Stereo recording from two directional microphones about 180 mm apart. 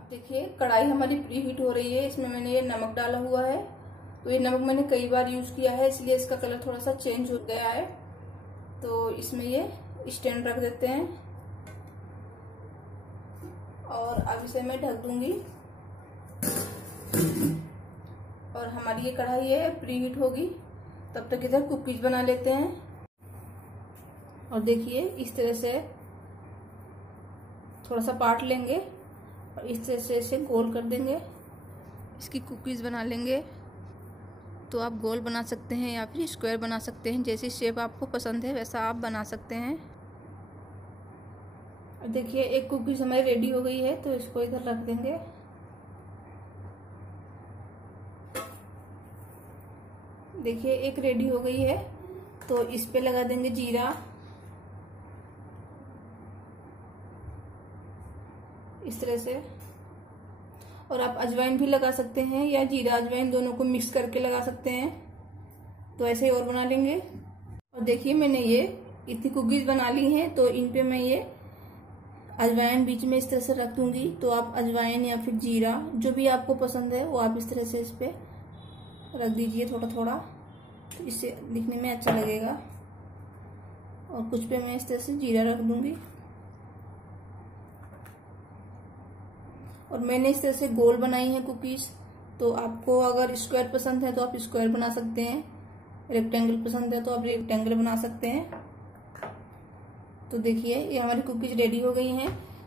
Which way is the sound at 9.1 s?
30° left (ahead or behind).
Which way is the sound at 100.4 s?
30° right (ahead or behind).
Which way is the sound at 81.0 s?
35° right (ahead or behind).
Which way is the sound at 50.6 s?
35° right (ahead or behind).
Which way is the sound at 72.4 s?
35° right (ahead or behind).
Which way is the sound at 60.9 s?
30° right (ahead or behind).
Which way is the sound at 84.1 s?
30° right (ahead or behind).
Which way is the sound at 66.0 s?
35° right (ahead or behind).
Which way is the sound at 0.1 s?
25° left (ahead or behind).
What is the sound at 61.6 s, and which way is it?
A woman's voice, 30° right (ahead or behind).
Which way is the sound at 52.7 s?
40° right (ahead or behind).